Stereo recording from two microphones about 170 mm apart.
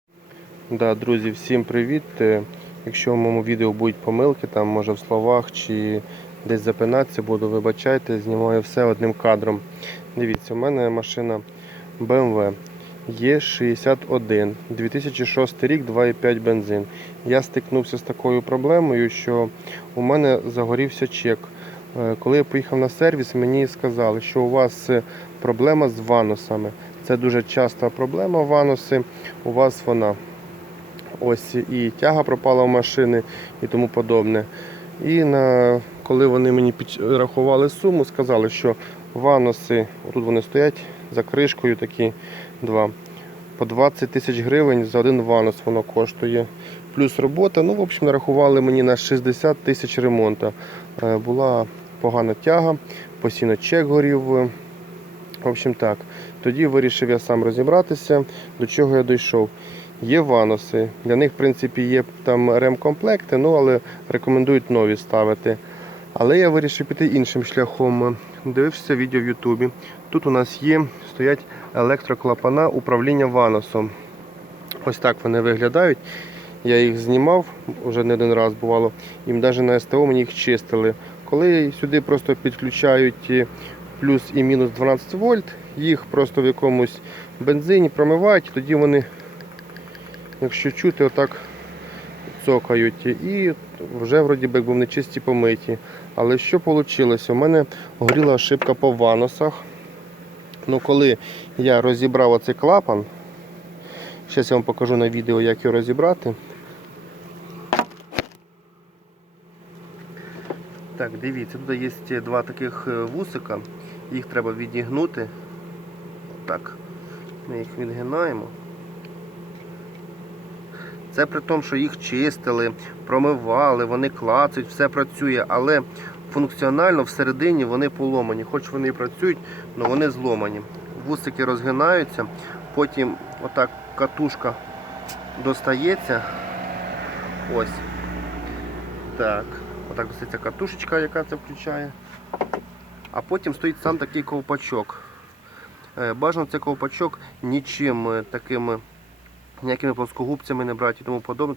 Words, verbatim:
Да, друзі, всім привіт. Якщо в моєму відео будуть помилки, там може в словах чи десь запинатися буду, вибачайте, знімаю все одним кадром. Дивіться, у мене машина бе ем ве Е шістдесят один, дві тисячі шостий рік, два і п'ять бензин. Я стикнувся з такою проблемою, що у мене загорівся чек. Коли я поїхав на сервіс, мені сказали, що у вас проблема з ванусами. Це дуже часта проблема, вануси, у вас вона. Ось і тяга пропала в машини і тому подобне. І на, коли вони мені підрахували суму, сказали, що вануси, тут вони стоять за кришкою такі два, по двадцять тисяч гривень за один ванус воно коштує. Плюс робота, ну в общем нарахували мені на шістдесят тисяч ремонту. Була погана тяга, постійно чек горів. В общем так, тоді вирішив я сам розібратися, до чого я дійшов. Є вануси, для них в принципі є там ремкомплекти, ну але рекомендують нові ставити. Але я вирішив піти іншим шляхом. Дивився відео в ютубі. Тут у нас є, стоять електроклапана управління ванусом. Ось так вони виглядають. Я їх знімав, вже не один раз бувало. Їм навіть на ес те о мені їх чистили. Коли сюди просто підключають плюс і мінус дванадцять вольт, їх просто в якомусь бензині промивають, і тоді вони, якщо чути, отак цокають. І вже вроді би вони чисті помиті. Але що вийшло? У мене горіла ошибка по ванусах. Ну, коли я розібрав оцей клапан, зараз я вам покажу на відео, як його розібрати. Так, дивіться, тут є два таких вусика, їх треба відігнути. Так, ми їх відгинаємо. Це при тому, що їх чистили, промивали, вони клацають, все працює, але функціонально всередині вони поломані. Хоч вони і працюють, але вони зломані. Вусики розгинаються, потім отак катушка достається. Ось. Так. Отак достається катушечка, яка це включає. А потім стоїть сам такий ковпачок. Бажано цей ковпачок нічим такими, ніякими плоскогубцями не брати і тому подобне,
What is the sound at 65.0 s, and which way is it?
Speech, 15° right (ahead or behind).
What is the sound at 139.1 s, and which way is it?
Speech, 15° right (ahead or behind).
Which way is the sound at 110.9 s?
15° right (ahead or behind).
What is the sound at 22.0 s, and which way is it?
Speech, 10° right (ahead or behind).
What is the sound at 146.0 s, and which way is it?
Speech, 20° right (ahead or behind).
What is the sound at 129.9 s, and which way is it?
Speech, 15° right (ahead or behind).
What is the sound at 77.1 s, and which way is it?
Speech, 15° right (ahead or behind).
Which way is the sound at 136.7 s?
65° right (ahead or behind).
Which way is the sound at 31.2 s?
15° right (ahead or behind).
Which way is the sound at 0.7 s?
10° right (ahead or behind).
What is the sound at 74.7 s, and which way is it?
Speech, 10° right (ahead or behind).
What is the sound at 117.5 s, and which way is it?
Speech, 15° right (ahead or behind).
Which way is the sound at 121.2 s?
15° right (ahead or behind).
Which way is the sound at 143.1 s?
20° right (ahead or behind).